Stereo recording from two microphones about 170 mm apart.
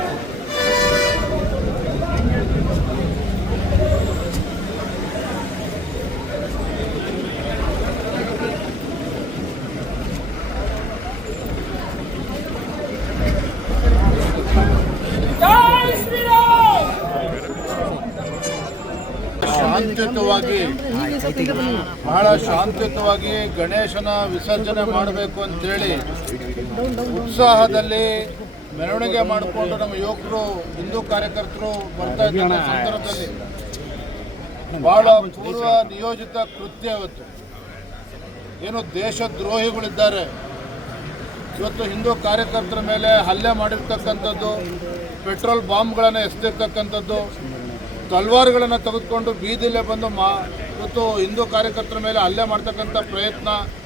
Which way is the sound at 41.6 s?
35° right (ahead or behind).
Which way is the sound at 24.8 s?
30° right (ahead or behind).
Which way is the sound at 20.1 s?
10° right (ahead or behind).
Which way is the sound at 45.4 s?
30° right (ahead or behind).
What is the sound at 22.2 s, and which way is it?
Music, 10° right (ahead or behind).